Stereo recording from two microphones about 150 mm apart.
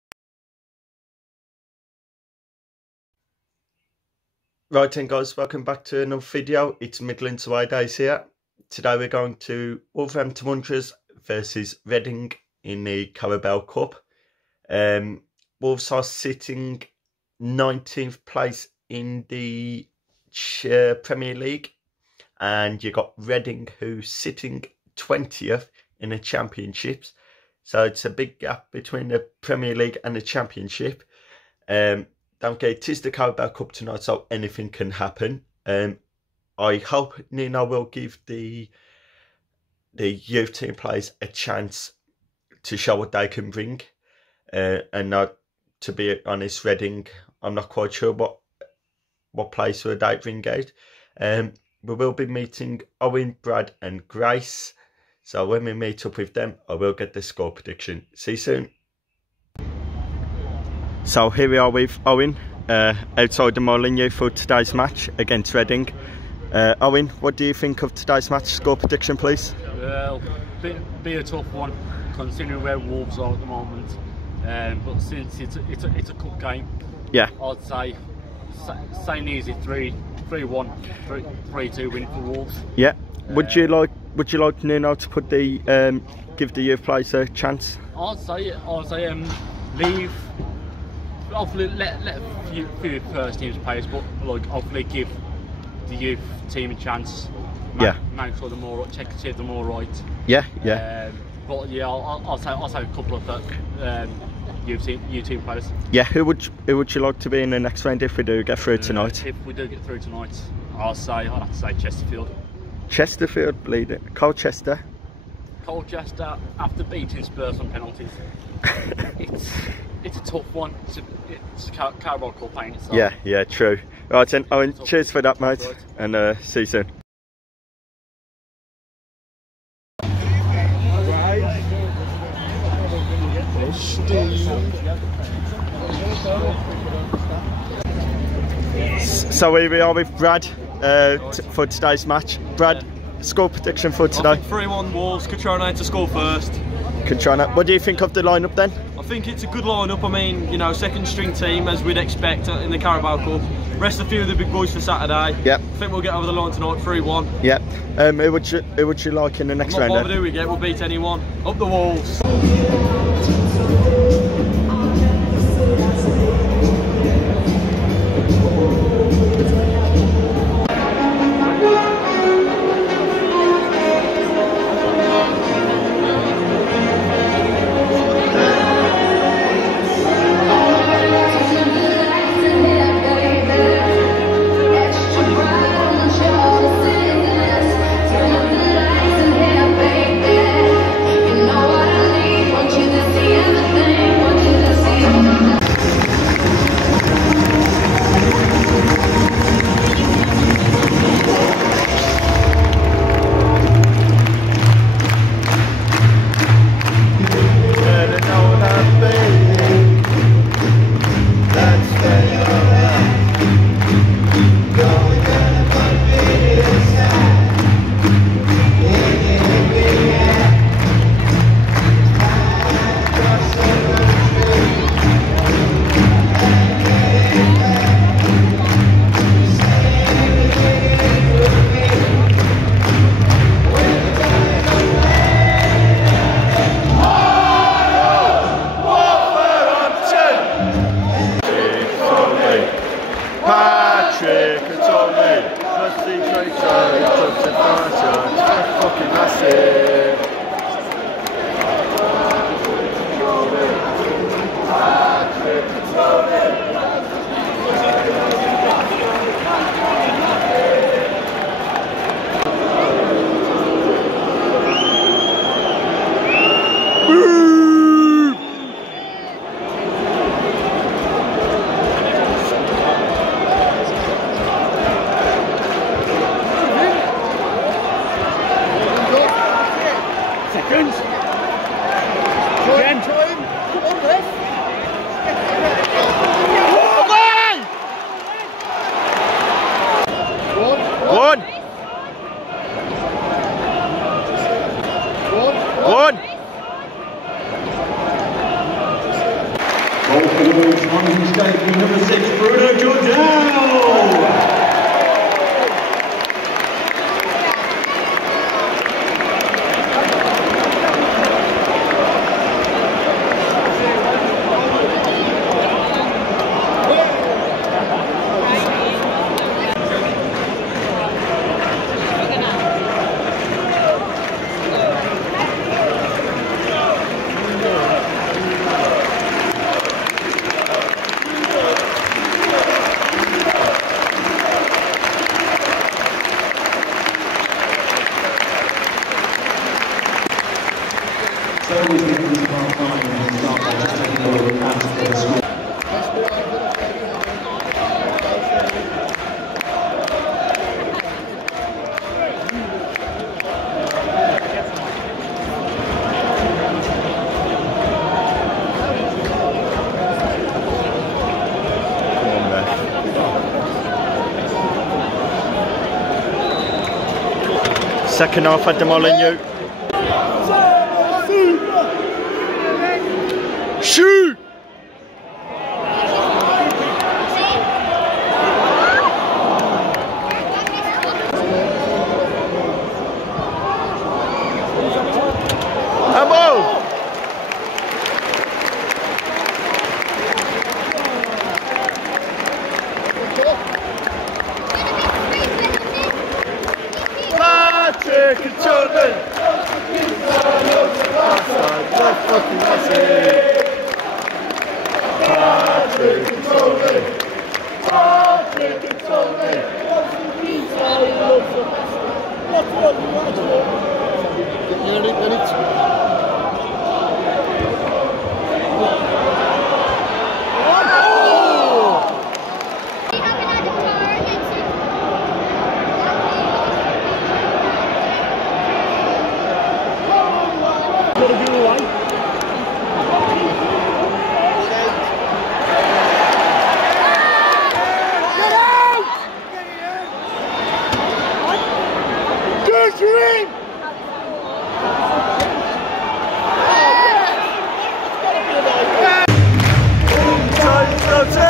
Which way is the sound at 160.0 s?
5° left (ahead or behind).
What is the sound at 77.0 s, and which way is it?
Speech, 10° left (ahead or behind).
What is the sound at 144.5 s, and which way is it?
Speech, centre (ahead or behind).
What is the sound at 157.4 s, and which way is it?
Speech, 20° left (ahead or behind).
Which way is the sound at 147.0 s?
20° left (ahead or behind).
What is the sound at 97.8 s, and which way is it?
Speech, 15° left (ahead or behind).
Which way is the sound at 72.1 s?
Centre (ahead or behind).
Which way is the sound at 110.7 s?
Centre (ahead or behind).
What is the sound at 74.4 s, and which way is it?
Speech, centre (ahead or behind).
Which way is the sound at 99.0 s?
Centre (ahead or behind).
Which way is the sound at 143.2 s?
25° left (ahead or behind).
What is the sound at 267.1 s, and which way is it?
Wail, 15° right (ahead or behind).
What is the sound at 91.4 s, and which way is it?
Speech, 5° right (ahead or behind).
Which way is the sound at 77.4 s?
Centre (ahead or behind).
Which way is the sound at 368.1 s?
Centre (ahead or behind).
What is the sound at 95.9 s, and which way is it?
Speech, centre (ahead or behind).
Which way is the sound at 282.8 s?
90° left.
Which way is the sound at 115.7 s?
5° left (ahead or behind).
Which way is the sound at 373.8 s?
Centre (ahead or behind).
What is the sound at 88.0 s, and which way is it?
Speech, centre (ahead or behind).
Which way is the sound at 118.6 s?
15° left (ahead or behind).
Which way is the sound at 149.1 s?
5° left (ahead or behind).